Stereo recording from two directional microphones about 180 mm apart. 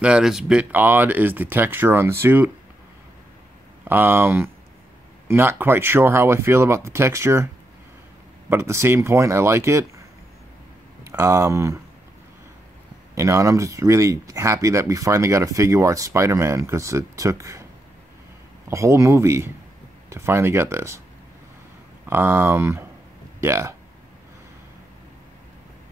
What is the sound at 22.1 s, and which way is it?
Speech, 10° right (ahead or behind).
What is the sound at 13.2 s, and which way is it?
Speech, 15° right (ahead or behind).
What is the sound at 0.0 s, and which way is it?
Speech, 5° right (ahead or behind).